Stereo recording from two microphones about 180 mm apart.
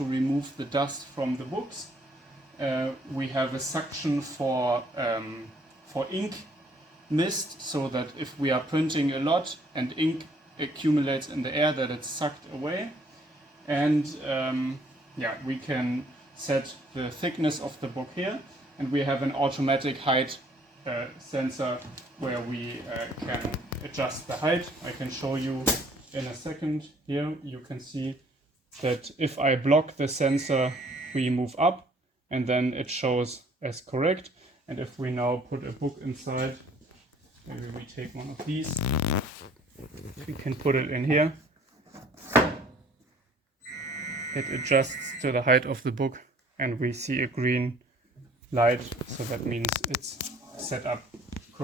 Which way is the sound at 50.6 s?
30° right (ahead or behind).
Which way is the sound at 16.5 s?
30° right (ahead or behind).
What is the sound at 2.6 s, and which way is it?
Speech, 20° right (ahead or behind).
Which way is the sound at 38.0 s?
55° right (ahead or behind).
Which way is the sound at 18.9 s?
25° right (ahead or behind).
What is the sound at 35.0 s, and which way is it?
Speech, 20° right (ahead or behind).